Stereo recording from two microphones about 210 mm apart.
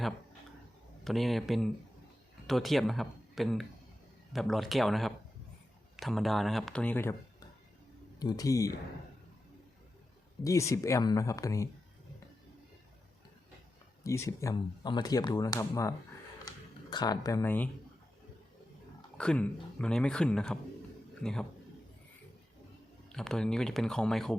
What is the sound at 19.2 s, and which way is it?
Speech, 5° left (ahead or behind).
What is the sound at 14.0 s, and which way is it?
Speech, 15° left (ahead or behind).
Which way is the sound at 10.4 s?
15° left (ahead or behind).